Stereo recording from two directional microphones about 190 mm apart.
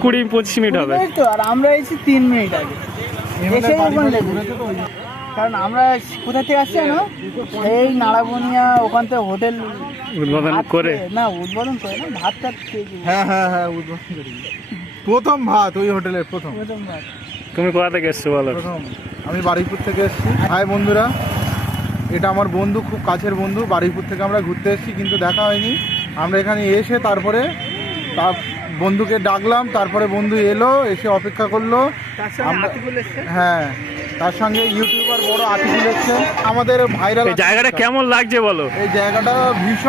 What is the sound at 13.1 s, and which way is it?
Speech, 15° right (ahead or behind).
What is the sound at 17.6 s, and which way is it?
A man's voice, 5° left (ahead or behind).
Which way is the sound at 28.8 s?
30° left (ahead or behind).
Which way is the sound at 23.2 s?
15° left (ahead or behind).